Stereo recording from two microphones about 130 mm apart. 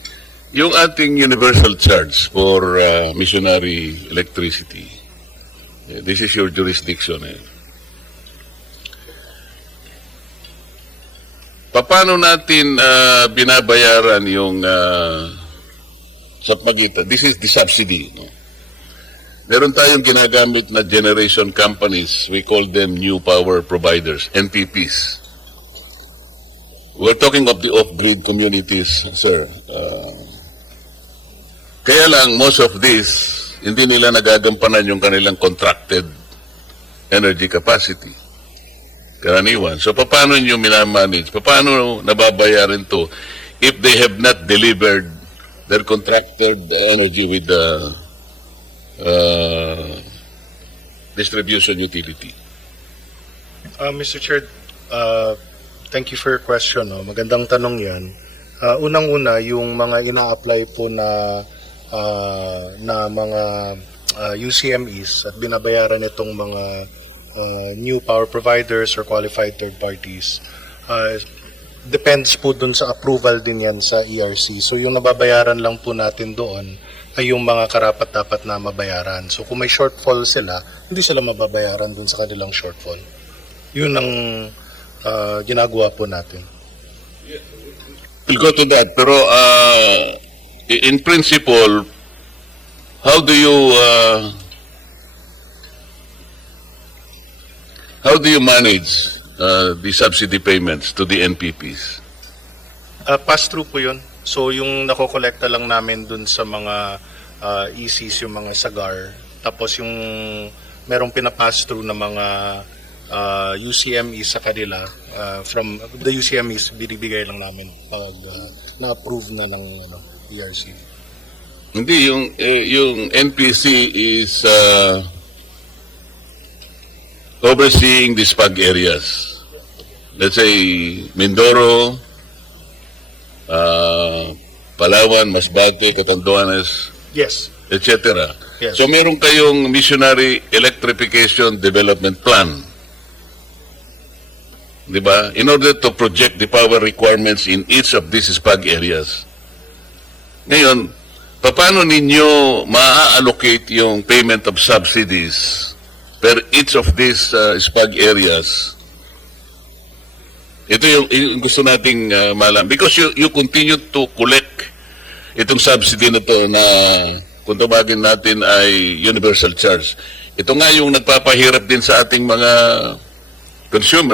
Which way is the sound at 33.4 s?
40° left (ahead or behind).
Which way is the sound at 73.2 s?
25° left (ahead or behind).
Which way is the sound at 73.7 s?
40° left (ahead or behind).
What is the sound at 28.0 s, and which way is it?
A man's voice, 30° right (ahead or behind).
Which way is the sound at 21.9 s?
55° right (ahead or behind).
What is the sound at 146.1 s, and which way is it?
A man's voice, 15° left (ahead or behind).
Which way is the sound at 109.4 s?
10° right (ahead or behind).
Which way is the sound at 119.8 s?
35° right (ahead or behind).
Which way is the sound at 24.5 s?
15° left (ahead or behind).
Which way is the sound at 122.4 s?
65° right (ahead or behind).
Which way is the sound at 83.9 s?
25° right (ahead or behind).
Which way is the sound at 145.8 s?
Centre (ahead or behind).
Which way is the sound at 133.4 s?
10° left (ahead or behind).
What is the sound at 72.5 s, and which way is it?
Speech, 15° right (ahead or behind).